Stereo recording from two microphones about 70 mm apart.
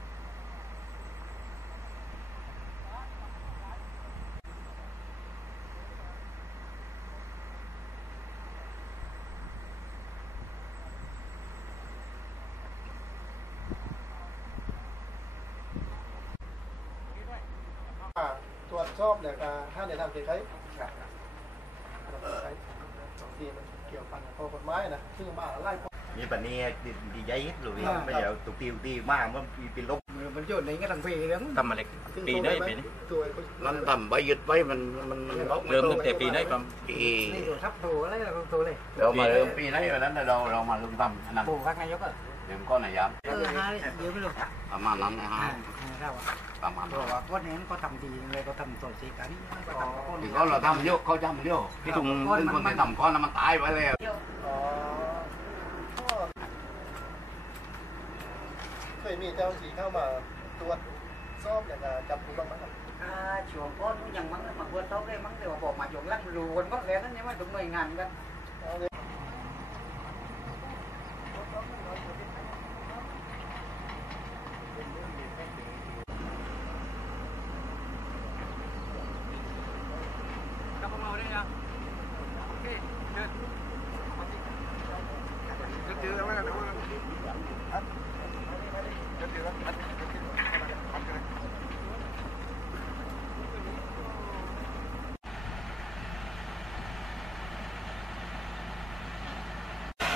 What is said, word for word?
ตรวจสอบแล้วก็ห้าแนะนำใครที่มันเกี่ยวกันกับกฎหมายนะซึ่งมาไล่นี่ปัจนี้ดีใจหรือไม่เดี๋ยวตุกติวตีมากมันเป็นลบมันจุดนี้ก็ทำฟรีเรื่องทำอะไรปีนี้ปีนี้นั่นทำใบยึดไว้มันมันเริ่มตั้งแต่ปีนี้ครับปีตัวทับตัวอะไรตัวเลยเดี๋ยวมาเริ่มปีนี้วันนั้นเราเรามาเริ่มทำนั่นปู่ข้างนายกอ่ะเดี๋ยวก้อนไหนยับเออฮะเดี๋ยวไม่รู้ประมาณนั้นนะฮะประมาณนั้นว่าก้อนนี้ก็ทำดีเลยก็ทำตัวสีกันก็ทำก้อนที่เขาเราทำเยอะเขาจำเยอะที่ถุงซึ่งคนที่ทำก้อนนั้นมันตายไปแล้วเคยมีเจ้าสีเข้ามาตรวจสอบอย่างจับกุมบ้างไหมครับช่วงก้อนยังมั้งมาตรวจสอบได้มั้งแต่ว่าบอกมาช่วงล่างรูกันก็แล้วนั่นนี่มันถึงหน่วยงานกัน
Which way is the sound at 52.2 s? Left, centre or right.
Centre.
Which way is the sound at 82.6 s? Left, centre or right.
Left.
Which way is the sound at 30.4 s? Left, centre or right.
Centre.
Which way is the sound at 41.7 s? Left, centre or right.
Centre.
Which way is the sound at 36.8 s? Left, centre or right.
Centre.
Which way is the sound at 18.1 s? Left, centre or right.
Centre.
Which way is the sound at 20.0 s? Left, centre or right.
Centre.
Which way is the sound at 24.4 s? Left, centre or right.
Centre.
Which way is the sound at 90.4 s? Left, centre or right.
Left.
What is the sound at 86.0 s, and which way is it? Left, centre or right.
Vehicle, left.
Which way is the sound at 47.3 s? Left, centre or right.
Centre.